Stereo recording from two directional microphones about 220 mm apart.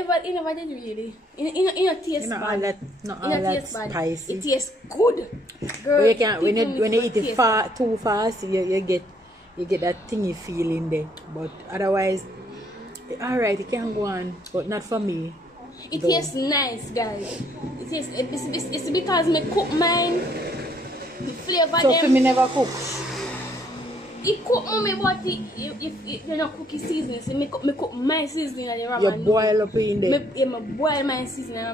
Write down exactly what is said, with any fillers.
But you never did really. In in in a taste bad. All that, not all that spicy. It tastes good. Girl, you can, when you when you eat it far too fast, you you get you get that thingy feeling there. But otherwise, alright, it can go on, but not for me. It though. Tastes nice, guys. It tastes. It's, it's, it's because me cook mine. The flavor. So them, for me never cook. It cook mommy, but it, if it, you know cookie seasoning, so me cook me cook my seasoning and the ramen. You boil up in there. Me, yeah, me boil my seasoning.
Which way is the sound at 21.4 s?
15° left (ahead or behind).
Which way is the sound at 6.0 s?
15° right (ahead or behind).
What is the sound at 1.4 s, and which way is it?
A woman's voice, 15° left (ahead or behind).